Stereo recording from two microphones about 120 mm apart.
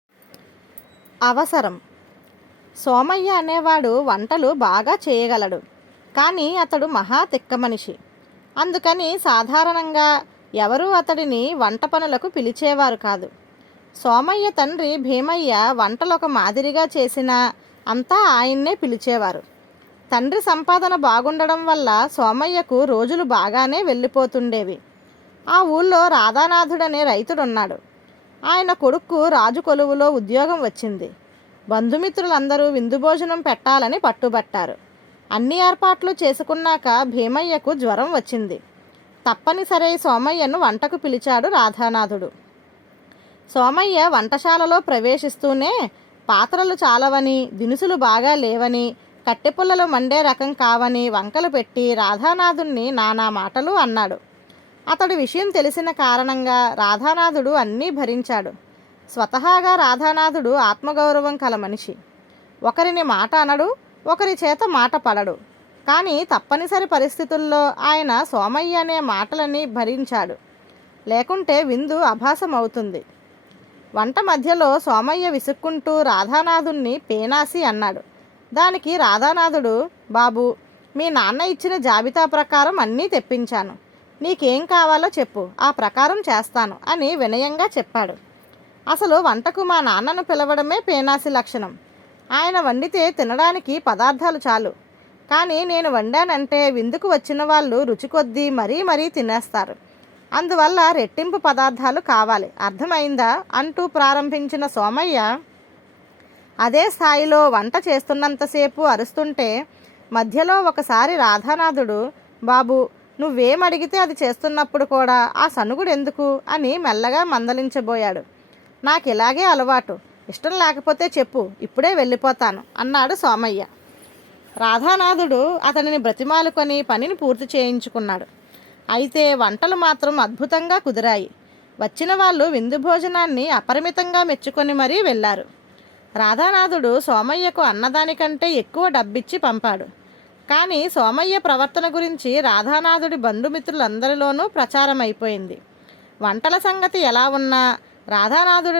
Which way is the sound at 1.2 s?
30° left (ahead or behind).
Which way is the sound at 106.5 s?
25° left (ahead or behind).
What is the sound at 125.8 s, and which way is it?
Speech, 40° left (ahead or behind).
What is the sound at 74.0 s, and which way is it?
A woman's voice, 30° left (ahead or behind).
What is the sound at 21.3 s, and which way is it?
A woman's voice, 30° left (ahead or behind).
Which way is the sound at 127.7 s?
40° left (ahead or behind).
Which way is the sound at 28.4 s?
40° left (ahead or behind).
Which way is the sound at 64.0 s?
30° left (ahead or behind).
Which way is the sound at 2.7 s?
35° left (ahead or behind).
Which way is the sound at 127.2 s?
65° left (ahead or behind).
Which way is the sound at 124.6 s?
50° left (ahead or behind).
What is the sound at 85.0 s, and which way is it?
A woman's voice, 30° left (ahead or behind).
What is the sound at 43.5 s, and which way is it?
A woman's voice, 40° left (ahead or behind).